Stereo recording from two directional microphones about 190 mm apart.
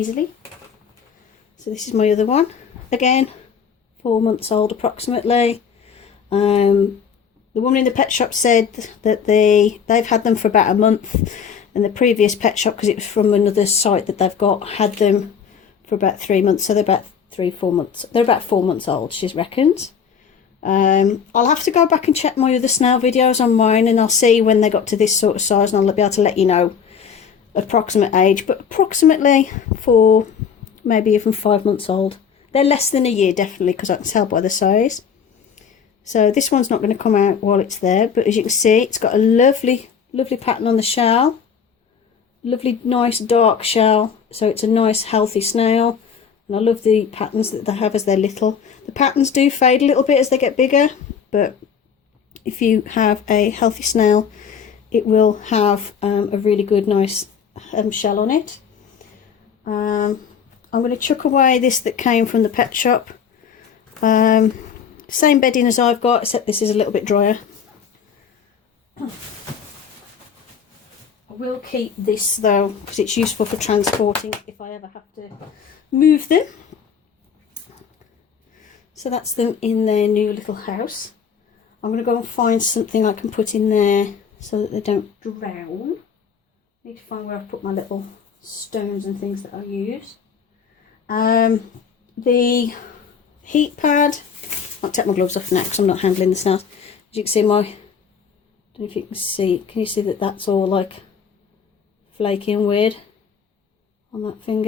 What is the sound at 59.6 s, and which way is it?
Speech, 45° left (ahead or behind).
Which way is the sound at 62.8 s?
45° left (ahead or behind).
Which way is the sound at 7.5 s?
45° left (ahead or behind).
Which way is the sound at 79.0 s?
35° left (ahead or behind).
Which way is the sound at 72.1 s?
45° left (ahead or behind).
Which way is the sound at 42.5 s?
30° left (ahead or behind).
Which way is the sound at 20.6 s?
45° left (ahead or behind).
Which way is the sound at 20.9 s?
40° left (ahead or behind).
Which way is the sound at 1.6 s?
40° left (ahead or behind).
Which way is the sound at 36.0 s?
40° left (ahead or behind).